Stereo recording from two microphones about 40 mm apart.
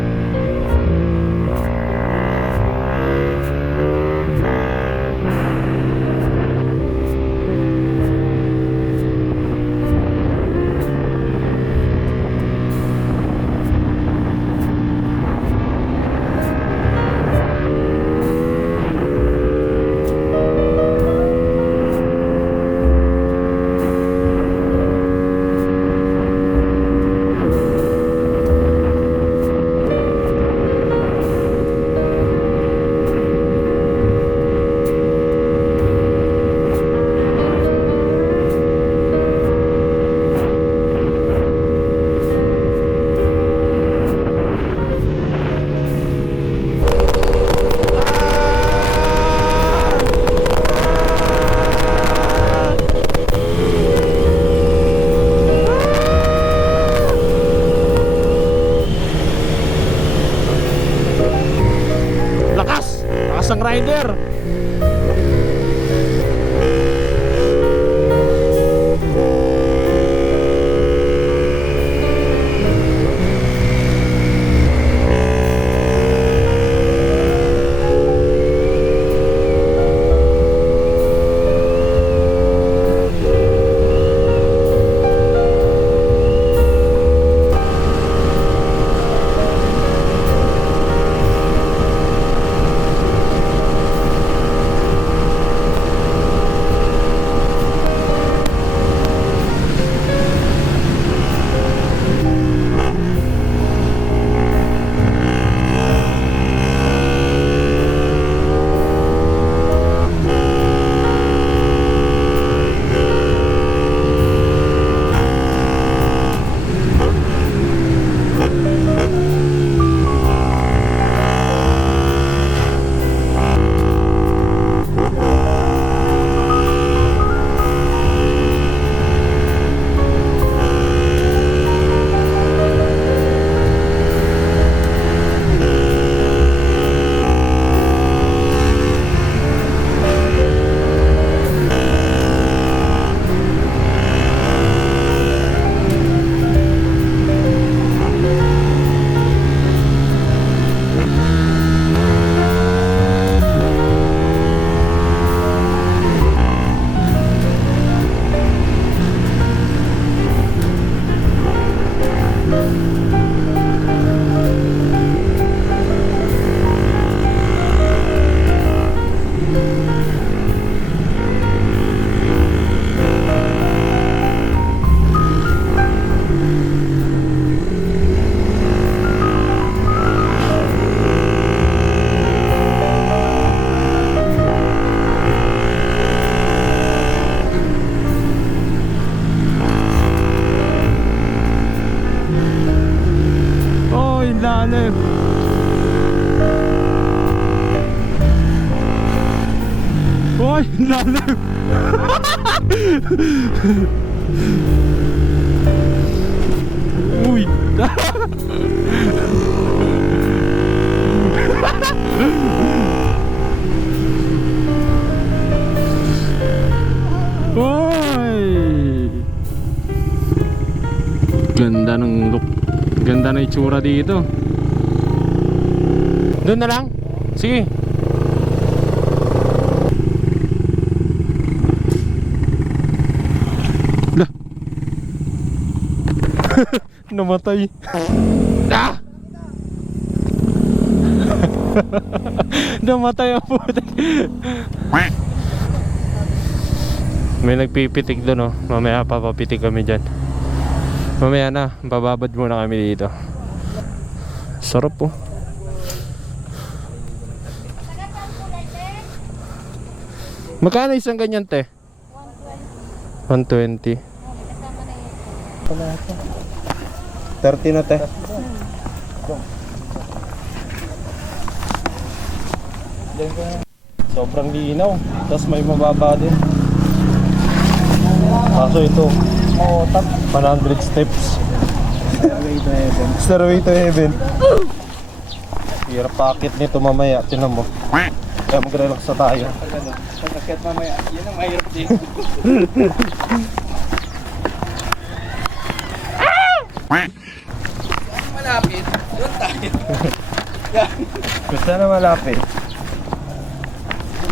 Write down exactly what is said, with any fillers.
Rider. Lalim. Oy, lalim. Uy. Oy. Ganda ng look. Ganda na itsura dito. Doon na lang? Sige. Lah. Namatay. Ah! Namatay ang putik. May nagpipitik doon, oh. Mamaya papapitik kami dyan. Mamaya na, bababad muna kami dito. Sarap po. Magkano isang ganyan, te? one twenty. thirty na, te. Sobrang linaw. Tapos may mababa din. Kaso ito, oh, top one hundred steps. Stairway to heaven. Stairway to heaven. Hirap pakit nito mamaya, tinan mo. Kaya mag-relax sa tayo. Pagkakit mamaya, yan ang mahirap din. Malapit, doon tayo. Gusto na malapit.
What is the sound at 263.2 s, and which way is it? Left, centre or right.
Speech, right.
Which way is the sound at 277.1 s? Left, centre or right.
Centre.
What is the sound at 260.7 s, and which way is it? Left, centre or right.
Speech, right.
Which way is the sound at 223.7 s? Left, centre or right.
Centre.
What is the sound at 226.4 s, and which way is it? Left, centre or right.
Speech, centre.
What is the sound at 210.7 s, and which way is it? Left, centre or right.
Music, centre.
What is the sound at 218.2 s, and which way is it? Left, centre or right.
Music, right.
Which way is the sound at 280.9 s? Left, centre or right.
Centre.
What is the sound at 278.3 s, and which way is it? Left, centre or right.
Vehicle, centre.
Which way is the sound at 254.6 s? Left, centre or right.
Right.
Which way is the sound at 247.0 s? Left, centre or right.
Centre.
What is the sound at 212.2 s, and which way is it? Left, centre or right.
Music, centre.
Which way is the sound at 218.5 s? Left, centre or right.
Centre.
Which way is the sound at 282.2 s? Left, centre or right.
Centre.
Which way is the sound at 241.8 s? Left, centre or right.
Right.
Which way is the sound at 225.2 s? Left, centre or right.
Centre.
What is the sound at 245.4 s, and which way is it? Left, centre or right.
Vehicle, centre.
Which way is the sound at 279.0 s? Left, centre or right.
Centre.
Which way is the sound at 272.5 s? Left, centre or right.
Left.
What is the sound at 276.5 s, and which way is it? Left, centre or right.
Vehicle, centre.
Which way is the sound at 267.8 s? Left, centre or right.
Centre.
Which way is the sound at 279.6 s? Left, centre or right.
Centre.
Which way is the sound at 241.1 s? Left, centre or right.
Right.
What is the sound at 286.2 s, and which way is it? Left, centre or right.
Speech, right.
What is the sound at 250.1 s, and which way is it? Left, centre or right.
Vehicle, centre.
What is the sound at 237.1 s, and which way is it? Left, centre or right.
Speech, centre.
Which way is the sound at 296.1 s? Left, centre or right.
Centre.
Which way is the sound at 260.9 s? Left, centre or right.
Right.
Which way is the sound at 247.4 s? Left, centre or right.
Centre.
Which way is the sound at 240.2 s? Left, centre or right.
Right.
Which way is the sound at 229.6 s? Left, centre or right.
Centre.